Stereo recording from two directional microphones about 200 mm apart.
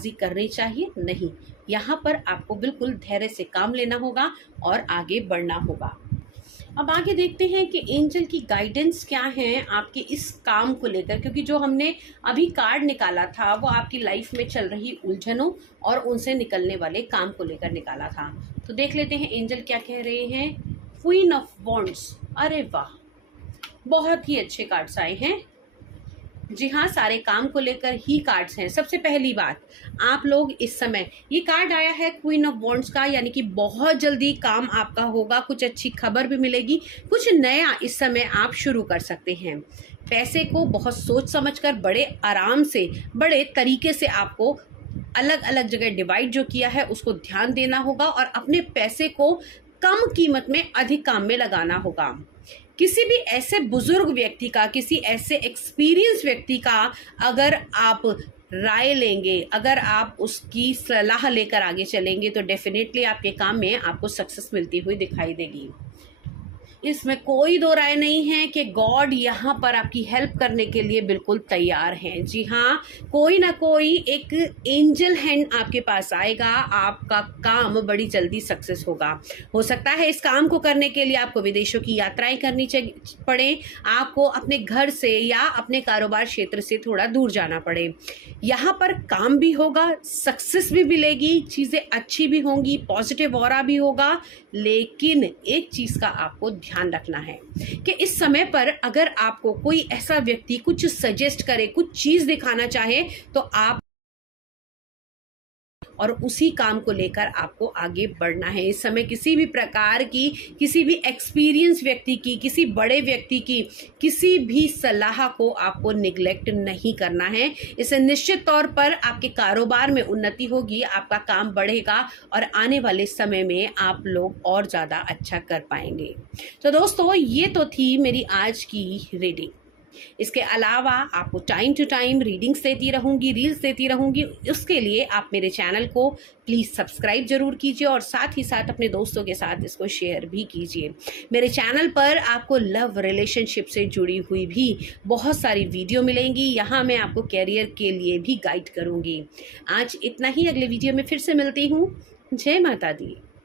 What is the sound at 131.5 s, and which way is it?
Speech, 50° right (ahead or behind).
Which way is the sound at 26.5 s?
60° right (ahead or behind).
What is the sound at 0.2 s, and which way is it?
Speech, 50° right (ahead or behind).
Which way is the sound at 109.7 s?
55° right (ahead or behind).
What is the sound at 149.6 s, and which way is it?
Speech, 55° right (ahead or behind).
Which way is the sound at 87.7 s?
55° right (ahead or behind).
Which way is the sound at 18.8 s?
60° right (ahead or behind).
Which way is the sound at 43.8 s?
55° right (ahead or behind).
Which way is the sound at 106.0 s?
50° right (ahead or behind).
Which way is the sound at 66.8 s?
60° right (ahead or behind).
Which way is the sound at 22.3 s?
60° right (ahead or behind).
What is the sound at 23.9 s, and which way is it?
A woman's voice, 60° right (ahead or behind).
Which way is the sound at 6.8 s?
60° right (ahead or behind).